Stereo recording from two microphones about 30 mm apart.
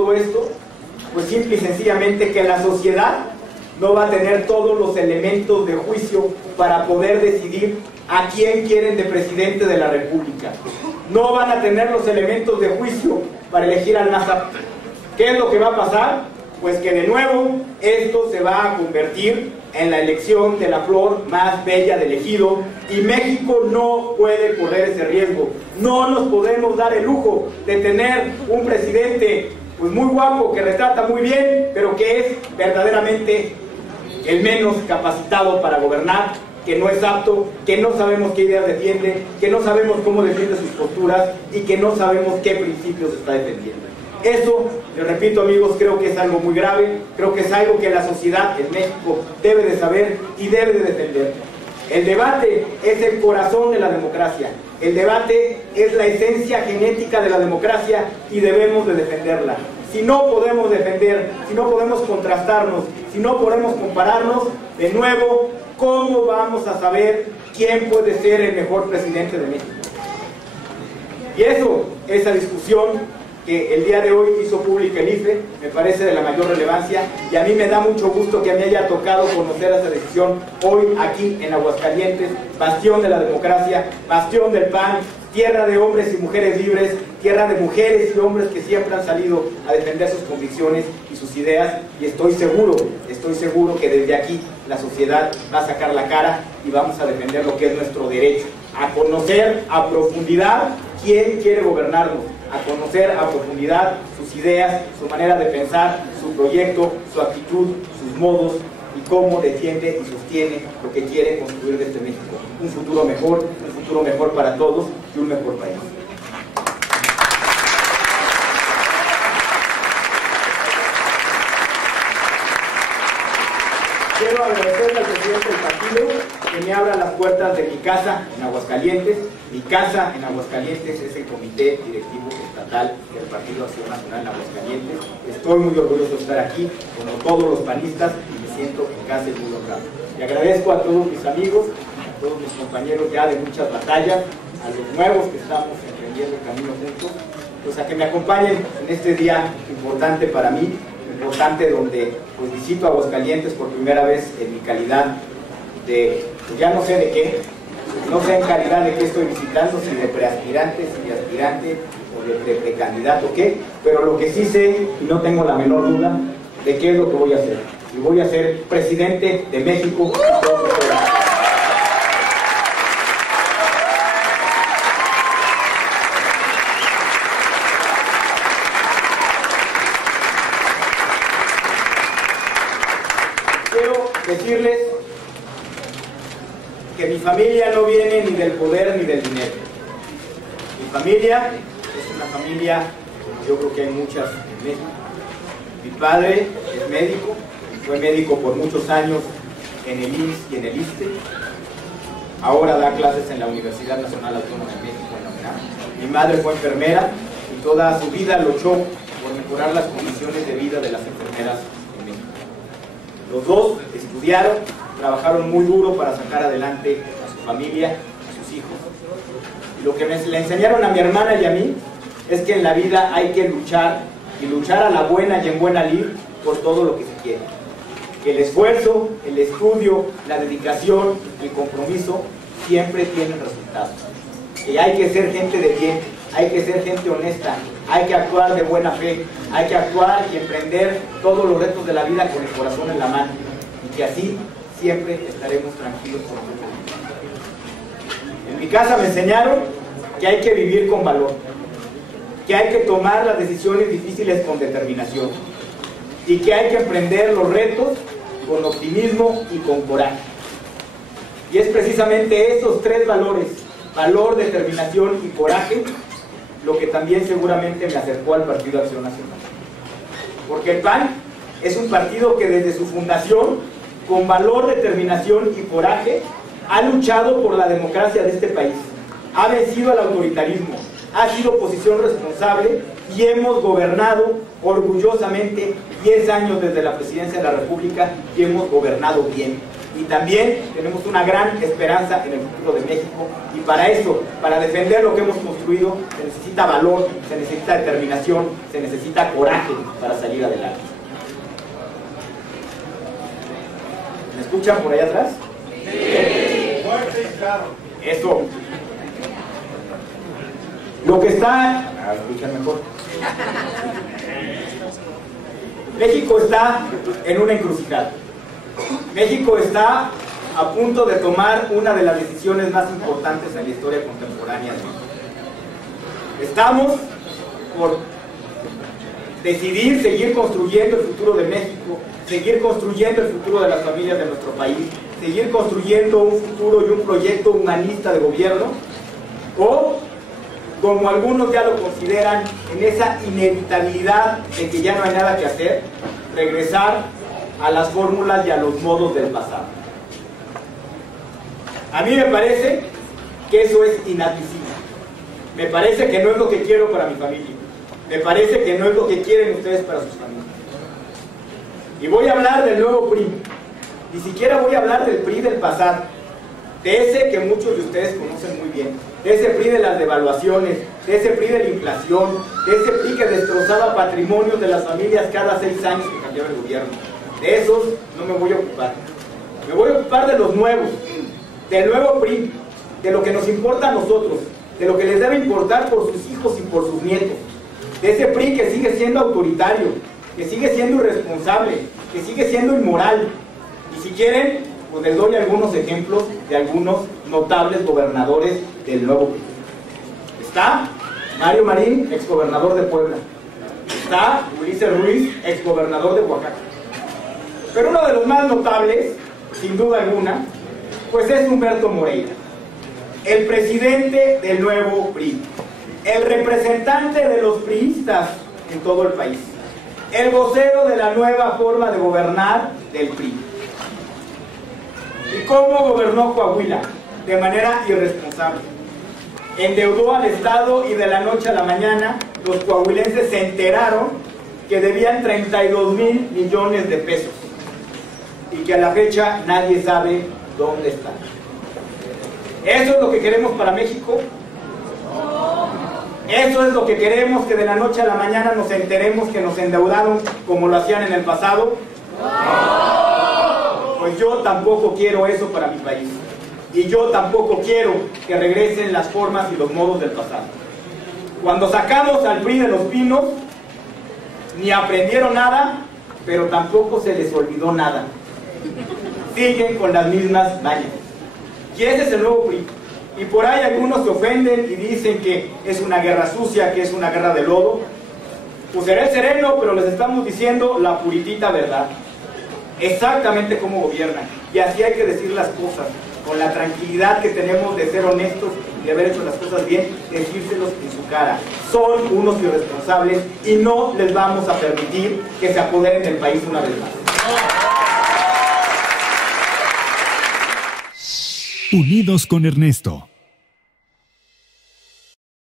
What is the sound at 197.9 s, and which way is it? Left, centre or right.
Speech, centre.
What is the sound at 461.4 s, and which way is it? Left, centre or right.
A man's voice, centre.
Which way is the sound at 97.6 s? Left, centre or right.
Left.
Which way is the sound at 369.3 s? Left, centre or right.
Centre.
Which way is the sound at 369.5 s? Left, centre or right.
Left.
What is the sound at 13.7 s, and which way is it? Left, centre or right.
A man's voice, centre.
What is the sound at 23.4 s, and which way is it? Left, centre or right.
A man's voice, left.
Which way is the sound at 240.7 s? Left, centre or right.
Left.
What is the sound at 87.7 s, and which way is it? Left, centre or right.
A man's voice, left.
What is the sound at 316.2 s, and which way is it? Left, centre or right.
A man's voice, left.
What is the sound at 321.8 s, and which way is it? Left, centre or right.
A man's voice, left.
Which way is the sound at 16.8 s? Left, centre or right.
Centre.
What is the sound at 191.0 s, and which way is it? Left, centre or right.
A man's voice, centre.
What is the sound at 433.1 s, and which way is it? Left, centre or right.
Speech, centre.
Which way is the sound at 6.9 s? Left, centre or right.
Left.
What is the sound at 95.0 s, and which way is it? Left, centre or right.
Speech, centre.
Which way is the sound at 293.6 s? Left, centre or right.
Centre.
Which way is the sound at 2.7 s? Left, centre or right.
Centre.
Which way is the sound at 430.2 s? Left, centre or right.
Left.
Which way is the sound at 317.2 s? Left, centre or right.
Centre.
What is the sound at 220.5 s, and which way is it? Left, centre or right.
Speech, centre.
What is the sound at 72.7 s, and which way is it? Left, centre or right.
Speech, centre.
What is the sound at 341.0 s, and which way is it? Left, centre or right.
A man's voice, centre.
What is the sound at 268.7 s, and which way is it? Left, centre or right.
A man's voice, centre.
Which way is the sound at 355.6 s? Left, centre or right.
Centre.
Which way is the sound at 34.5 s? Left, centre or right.
Left.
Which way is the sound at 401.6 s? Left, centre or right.
Centre.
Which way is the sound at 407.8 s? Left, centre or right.
Centre.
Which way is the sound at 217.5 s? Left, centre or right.
Centre.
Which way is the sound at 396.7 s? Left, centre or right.
Centre.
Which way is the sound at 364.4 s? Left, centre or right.
Centre.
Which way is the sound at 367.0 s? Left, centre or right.
Centre.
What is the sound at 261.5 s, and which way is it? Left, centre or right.
A man's voice, centre.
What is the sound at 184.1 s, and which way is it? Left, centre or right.
Speech, centre.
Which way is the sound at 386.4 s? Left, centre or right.
Left.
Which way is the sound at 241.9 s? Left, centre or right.
Centre.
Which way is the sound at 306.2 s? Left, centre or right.
Left.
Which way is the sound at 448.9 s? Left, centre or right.
Centre.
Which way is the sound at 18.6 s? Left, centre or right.
Left.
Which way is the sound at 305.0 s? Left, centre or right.
Centre.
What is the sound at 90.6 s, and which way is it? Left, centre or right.
A man's voice, centre.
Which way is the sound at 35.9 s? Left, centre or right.
Left.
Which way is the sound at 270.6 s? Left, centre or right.
Centre.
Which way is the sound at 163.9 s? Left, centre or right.
Centre.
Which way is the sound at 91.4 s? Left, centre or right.
Left.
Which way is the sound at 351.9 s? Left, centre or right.
Centre.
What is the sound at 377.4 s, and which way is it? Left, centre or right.
A man's voice, centre.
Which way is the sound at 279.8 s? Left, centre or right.
Centre.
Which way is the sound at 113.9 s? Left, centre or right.
Centre.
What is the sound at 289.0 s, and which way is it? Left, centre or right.
A woman's voice, centre.